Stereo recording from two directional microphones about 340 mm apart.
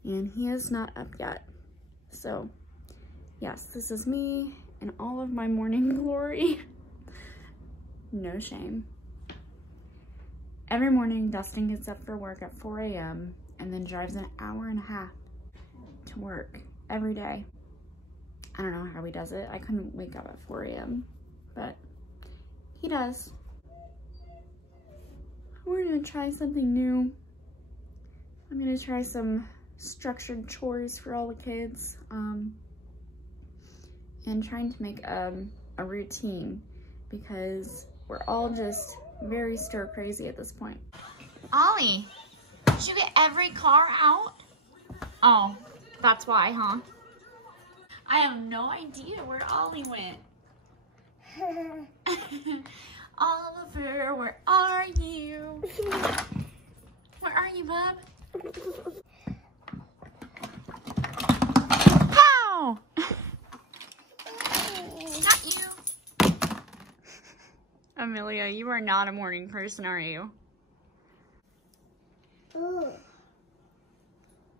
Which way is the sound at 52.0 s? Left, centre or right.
Centre.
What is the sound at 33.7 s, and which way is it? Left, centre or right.
A woman's voice, centre.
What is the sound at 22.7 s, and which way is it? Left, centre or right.
A woman's voice, centre.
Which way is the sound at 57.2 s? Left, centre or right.
Centre.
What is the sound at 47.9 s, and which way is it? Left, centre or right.
A woman's voice, centre.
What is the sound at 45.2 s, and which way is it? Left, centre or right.
Speech, centre.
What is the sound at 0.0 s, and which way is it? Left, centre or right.
A woman's voice, centre.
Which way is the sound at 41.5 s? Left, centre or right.
Centre.